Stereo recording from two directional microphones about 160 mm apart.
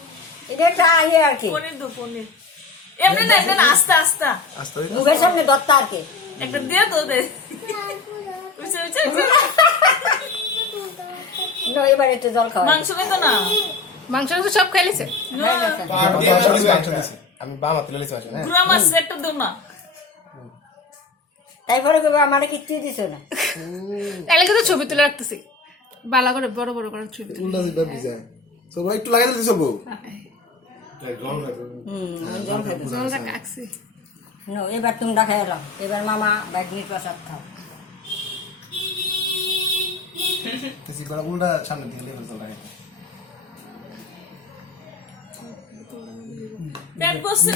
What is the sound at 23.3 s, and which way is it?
Speech, centre (ahead or behind).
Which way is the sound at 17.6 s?
40° left (ahead or behind).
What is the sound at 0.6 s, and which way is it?
A woman's voice, 20° left (ahead or behind).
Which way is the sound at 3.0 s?
15° left (ahead or behind).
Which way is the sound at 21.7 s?
25° left (ahead or behind).